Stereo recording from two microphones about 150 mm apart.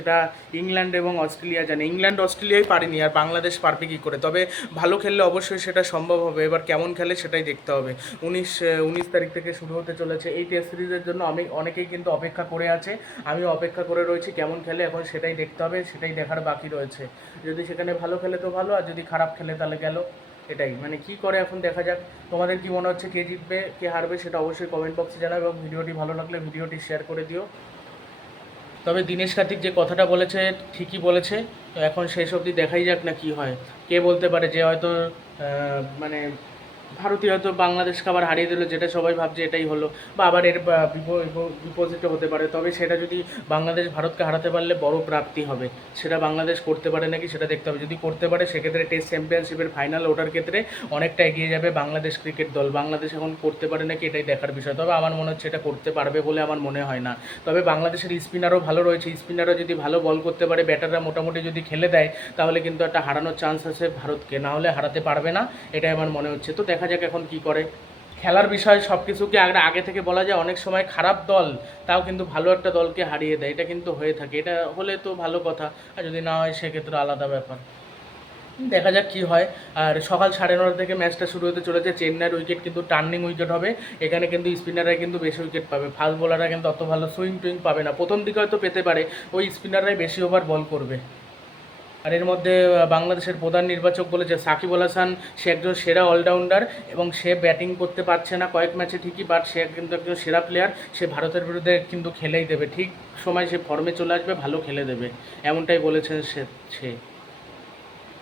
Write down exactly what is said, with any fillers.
এটা ইংল্যান্ড এবং অস্ট্রেলিয়া জানে, ইংল্যান্ড অস্ট্রেলিয়াই পারেনি, আর বাংলাদেশ পারবে কী করে? তবে ভালো খেললে অবশ্যই সেটা সম্ভব হবে, এবার কেমন খেলে সেটাই দেখতে হবে। উনিশ উনিশ তারিখ থেকে শুরু হতে চলেছে এই টেস্ট সিরিজের জন্য। আমি অনেকেই কিন্তু অপেক্ষা করে আছে, আমিও অপেক্ষা করে রয়েছি কেমন খেলে, এখন সেটাই দেখতে হবে, সেটাই দেখার বাকি রয়েছে। যদি সেখানে ভালো খেলে তো ভালো, আর যদি খারাপ খেলে তাহলে গেল, এটাই মানে কি করে এখন দেখা যাক। তোমাদের কি মনে হচ্ছে কে জিতবে কে হারবে সেটা অবশ্যই কমেন্ট বক্সে জানাবে, এবং ভিডিওটি ভালো লাগলে ভিডিওটি শেয়ার করে দিও। তবে দীনেশ কার্তিক যে কথাটা বলেছে ঠিকই বলেছে, এখন শেষ অবধি দেখাই যাক না কি হয়। কে বলতে পারে যে হয়তো মানে ভারতীয় হয়তো বাংলাদেশকে আবার হারিয়ে দিল, যেটা সবাই ভাবছে এটাই হলো, বা আবার এর বিপরীতও হতে পারে। তবে সেটা যদি বাংলাদেশ ভারতকে হারাতে পারলে বড় প্রাপ্তি হবে, সেটা বাংলাদেশ করতে পারে নাকি সেটা দেখতে হবে। যদি করতে পারে সেক্ষেত্রে টেস্ট চ্যাম্পিয়নশিপের ফাইনাল ওঠার ক্ষেত্রে অনেকটা এগিয়ে যাবে বাংলাদেশ ক্রিকেট দল। বাংলাদেশ এখন করতে পারে নাকি এটাই দেখার বিষয়, তবে আমার মনে হচ্ছে এটা করতে পারবে বলে আমার মনে হয় না। তবে বাংলাদেশের স্পিনারও ভালো রয়েছে, স্পিনাররা যদি ভালো বল করতে পারে, ব্যাটাররা মোটামুটি যদি খেলে দেয়, তাহলে কিন্তু একটা হারানোর চান্স আছে ভারতকে, না হলে হারাতে পারবে না এটাই আমার মনে হচ্ছে। তো দেখা যাক এখন কি করে। খেলার বিষয় সব কিছুকে আগে থেকে বলা যায়, অনেক সময় খারাপ দল তাও কিন্তু ভালো একটা দলকে হারিয়ে দেয়, এটা কিন্তু হয়ে থাকে। এটা হলে তো ভালো কথা, আর যদি না হয় সেক্ষেত্রে আলাদা ব্যাপার। দেখা যাক কী হয়। আর সকাল সাড়ে নটা থেকে ম্যাচটা শুরু হতে চলেছে। চেন্নাইয়ের উইকেট কিন্তু টার্নিং উইকেট হবে, এখানে কিন্তু স্পিনাররা কিন্তু বেশি উইকেট পাবে, ফাস্ট বোলাররা কিন্তু অত ভালো সুইং টুইং পাবে না। প্রথম দিকে হয়তো পেতে পারে, ওই স্পিনাররাই বেশি ওভার বল করবে। আর এর মধ্যে বাংলাদেশের প্রধান নির্বাচক বলেছে সাকিব আল হাসান সে একজন সেরা অলরাউন্ডার, এবং সে ব্যাটিং করতে পারছে না কয়েক ম্যাচে ঠিকই, বাট সে কিন্তু একজন সেরা প্লেয়ার, সে ভারতের বিরুদ্ধে কিন্তু খেলেই দেবে, ঠিক সময় সে ফর্মে চলে আসবে, ভালো খেলে দেবে, এমনটাই বলেছেন সে।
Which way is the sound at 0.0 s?
15° left (ahead or behind).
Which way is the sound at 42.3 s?
20° left (ahead or behind).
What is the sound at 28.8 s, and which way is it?
A man's voice, 5° left (ahead or behind).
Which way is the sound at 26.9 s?
15° left (ahead or behind).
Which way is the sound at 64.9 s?
5° left (ahead or behind).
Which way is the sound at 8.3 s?
20° left (ahead or behind).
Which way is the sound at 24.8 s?
10° left (ahead or behind).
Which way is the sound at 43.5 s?
10° left (ahead or behind).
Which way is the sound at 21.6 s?
20° left (ahead or behind).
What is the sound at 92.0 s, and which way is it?
A man's voice, 5° left (ahead or behind).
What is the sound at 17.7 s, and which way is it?
Speech, 20° left (ahead or behind).